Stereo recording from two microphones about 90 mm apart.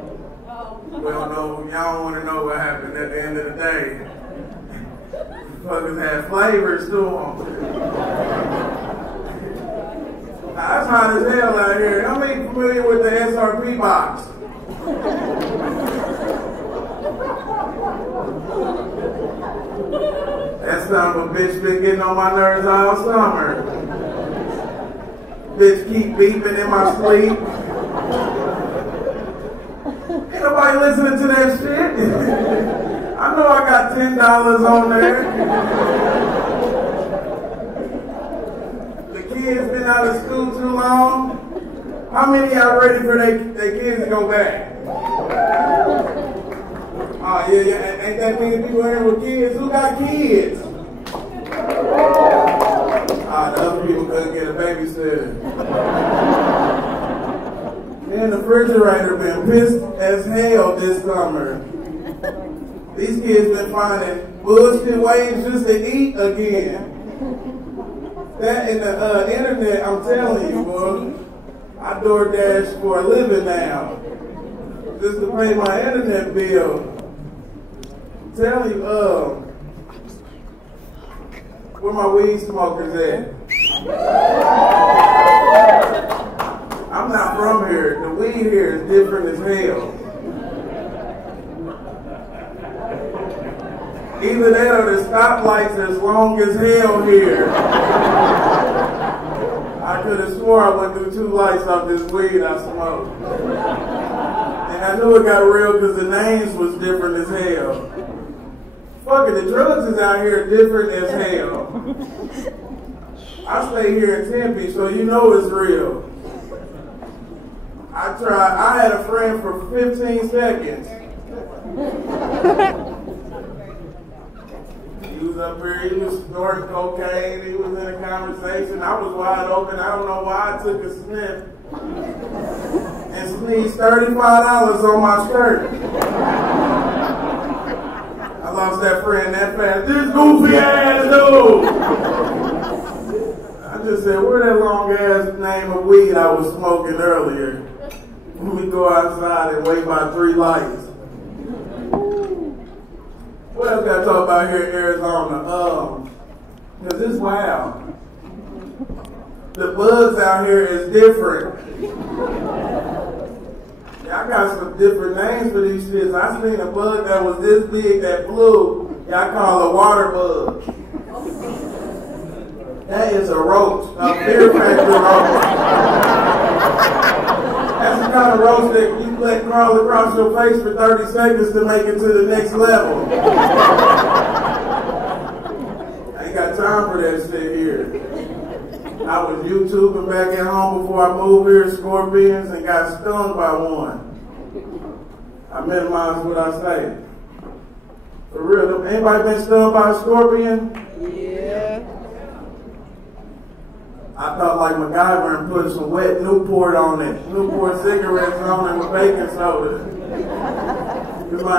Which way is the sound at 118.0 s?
35° right (ahead or behind).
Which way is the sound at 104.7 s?
35° right (ahead or behind).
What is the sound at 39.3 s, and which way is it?
Speech, 35° right (ahead or behind).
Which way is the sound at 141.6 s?
35° left (ahead or behind).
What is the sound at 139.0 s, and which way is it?
A man's voice, 35° right (ahead or behind).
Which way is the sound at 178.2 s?
35° right (ahead or behind).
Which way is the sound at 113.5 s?
35° right (ahead or behind).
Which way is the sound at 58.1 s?
35° right (ahead or behind).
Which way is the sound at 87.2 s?
30° right (ahead or behind).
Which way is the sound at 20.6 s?
35° right (ahead or behind).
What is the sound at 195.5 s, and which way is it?
Speech, 35° right (ahead or behind).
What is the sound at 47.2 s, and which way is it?
A man's voice, 35° right (ahead or behind).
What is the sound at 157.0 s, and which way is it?
A man's voice, 35° right (ahead or behind).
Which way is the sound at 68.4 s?
35° right (ahead or behind).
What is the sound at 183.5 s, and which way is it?
Snicker, 30° left (ahead or behind).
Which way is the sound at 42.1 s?
35° right (ahead or behind).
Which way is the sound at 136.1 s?
25° right (ahead or behind).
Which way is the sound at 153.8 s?
35° right (ahead or behind).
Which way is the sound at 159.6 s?
35° right (ahead or behind).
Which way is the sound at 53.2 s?
35° right (ahead or behind).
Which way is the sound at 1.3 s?
35° right (ahead or behind).